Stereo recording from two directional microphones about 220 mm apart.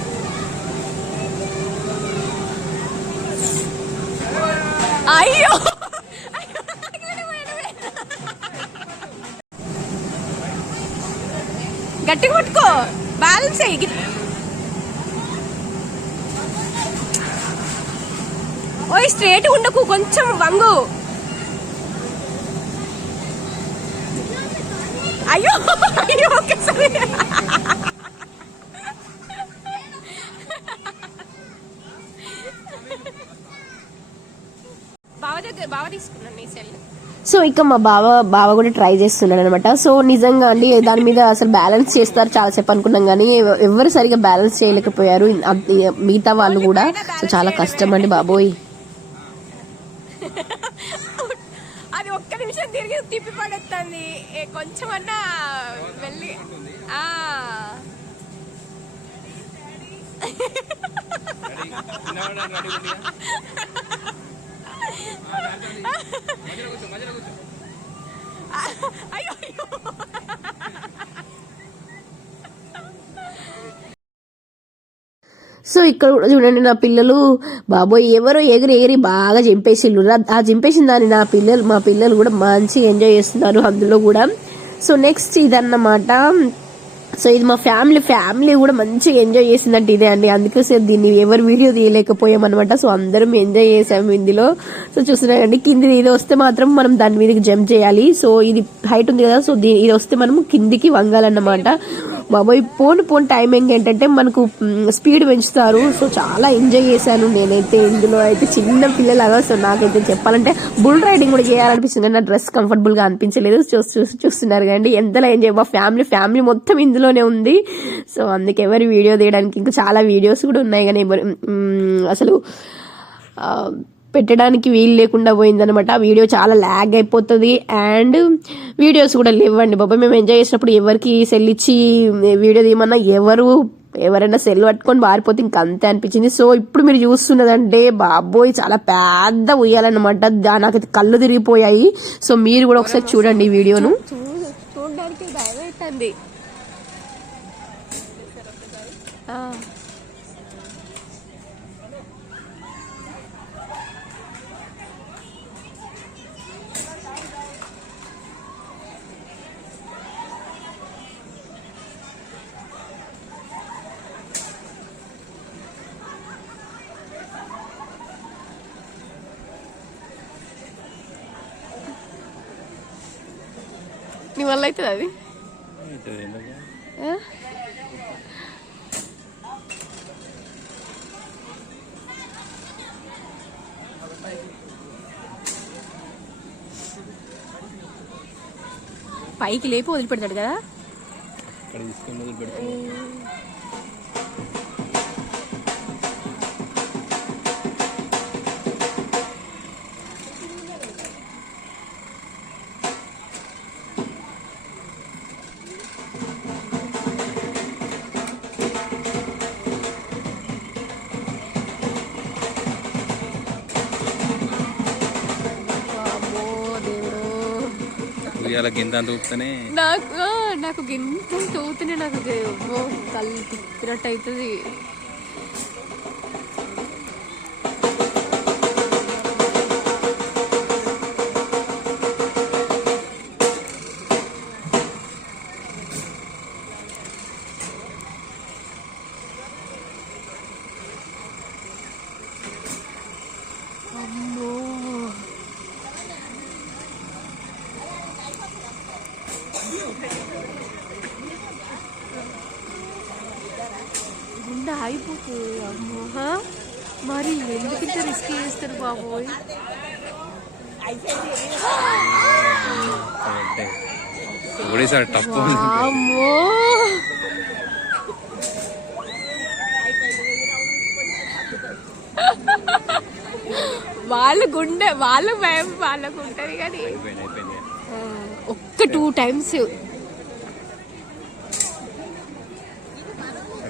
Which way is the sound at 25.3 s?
5° right (ahead or behind).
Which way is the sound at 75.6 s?
15° right (ahead or behind).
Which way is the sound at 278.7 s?
5° left (ahead or behind).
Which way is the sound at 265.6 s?
Centre (ahead or behind).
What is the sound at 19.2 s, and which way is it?
Speech, 5° right (ahead or behind).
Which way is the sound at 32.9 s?
Centre (ahead or behind).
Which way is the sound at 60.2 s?
Centre (ahead or behind).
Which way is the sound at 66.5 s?
45° left (ahead or behind).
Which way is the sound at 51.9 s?
Centre (ahead or behind).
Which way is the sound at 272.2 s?
Centre (ahead or behind).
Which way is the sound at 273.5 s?
Centre (ahead or behind).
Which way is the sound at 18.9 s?
5° left (ahead or behind).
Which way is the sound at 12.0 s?
Centre (ahead or behind).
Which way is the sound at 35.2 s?
5° right (ahead or behind).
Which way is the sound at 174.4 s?
5° left (ahead or behind).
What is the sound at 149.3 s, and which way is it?
Speech, 5° left (ahead or behind).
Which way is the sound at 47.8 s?
15° right (ahead or behind).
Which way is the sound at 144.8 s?
15° right (ahead or behind).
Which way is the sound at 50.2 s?
Centre (ahead or behind).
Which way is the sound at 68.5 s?
Centre (ahead or behind).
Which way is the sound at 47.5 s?
Centre (ahead or behind).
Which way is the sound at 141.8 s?
15° right (ahead or behind).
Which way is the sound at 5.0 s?
Centre (ahead or behind).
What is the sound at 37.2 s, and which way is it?
A woman's voice, 10° right (ahead or behind).